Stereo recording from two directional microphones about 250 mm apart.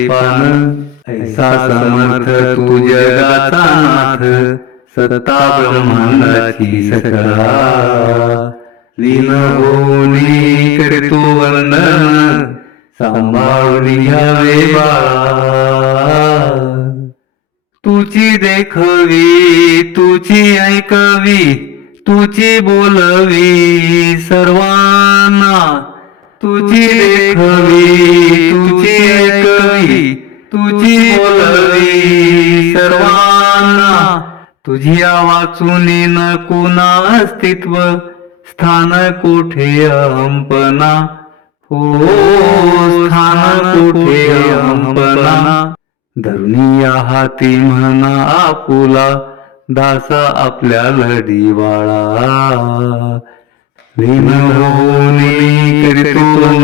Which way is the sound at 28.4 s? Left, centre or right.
Left.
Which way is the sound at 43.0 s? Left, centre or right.
Left.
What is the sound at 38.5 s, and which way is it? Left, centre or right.
Music, left.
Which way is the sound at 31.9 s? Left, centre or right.
Left.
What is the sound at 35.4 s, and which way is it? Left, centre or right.
Mantra, left.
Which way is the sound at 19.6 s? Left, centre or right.
Left.